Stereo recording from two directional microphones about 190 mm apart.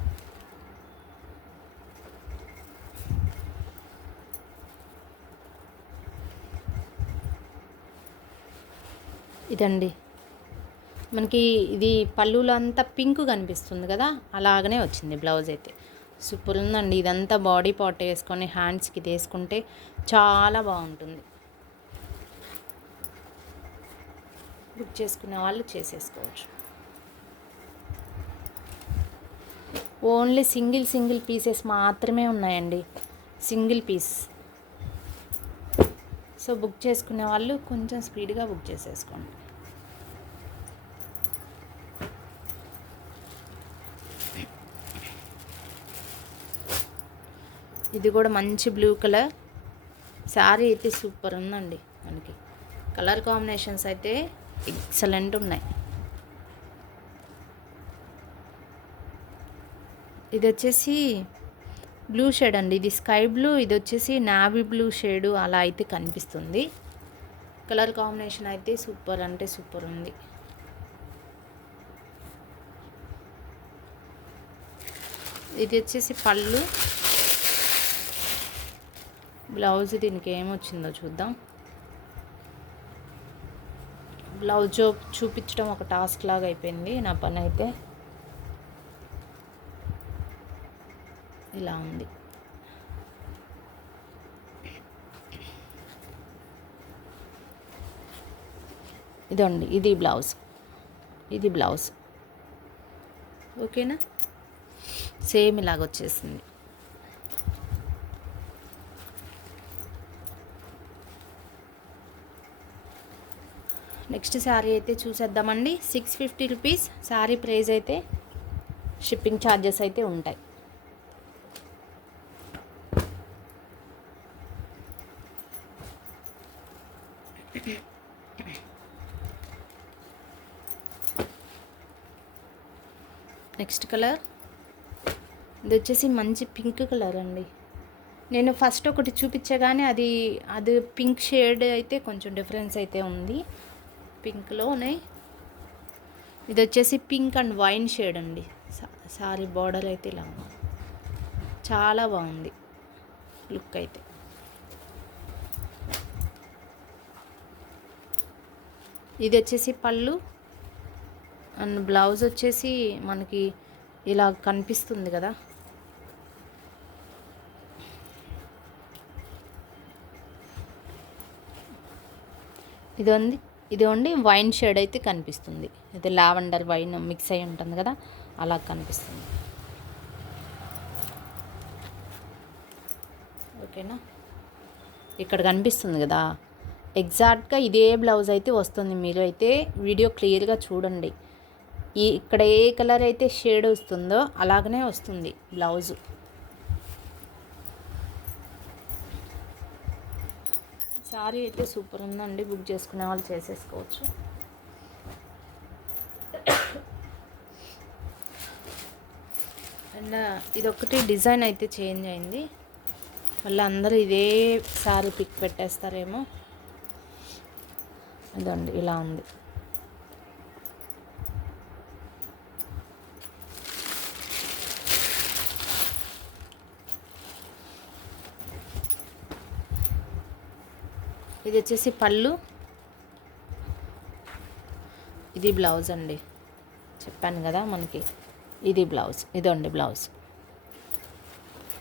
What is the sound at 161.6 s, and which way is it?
A woman's voice, 50° left (ahead or behind).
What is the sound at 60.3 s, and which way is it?
A woman's voice, 45° left (ahead or behind).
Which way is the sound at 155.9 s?
40° right (ahead or behind).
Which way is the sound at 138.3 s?
45° left (ahead or behind).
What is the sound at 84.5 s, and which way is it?
A woman's voice, 40° left (ahead or behind).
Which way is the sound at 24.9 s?
35° left (ahead or behind).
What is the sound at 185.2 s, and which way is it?
A woman's voice, 35° left (ahead or behind).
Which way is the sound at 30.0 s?
25° left (ahead or behind).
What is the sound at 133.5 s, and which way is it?
A woman's voice, 50° left (ahead or behind).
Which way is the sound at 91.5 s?
40° left (ahead or behind).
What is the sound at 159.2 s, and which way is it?
A woman's voice, 40° left (ahead or behind).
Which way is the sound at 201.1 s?
40° left (ahead or behind).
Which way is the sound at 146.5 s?
45° left (ahead or behind).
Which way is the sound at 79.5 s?
40° left (ahead or behind).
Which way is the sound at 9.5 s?
35° left (ahead or behind).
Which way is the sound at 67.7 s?
45° left (ahead or behind).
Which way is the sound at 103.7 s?
50° left (ahead or behind).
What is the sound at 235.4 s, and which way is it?
A woman's voice, 45° left (ahead or behind).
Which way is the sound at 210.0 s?
50° left (ahead or behind).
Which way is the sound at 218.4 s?
25° left (ahead or behind).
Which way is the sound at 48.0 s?
45° left (ahead or behind).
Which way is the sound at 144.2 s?
45° left (ahead or behind).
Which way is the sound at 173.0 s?
30° left (ahead or behind).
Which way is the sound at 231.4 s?
45° left (ahead or behind).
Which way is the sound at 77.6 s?
55° left (ahead or behind).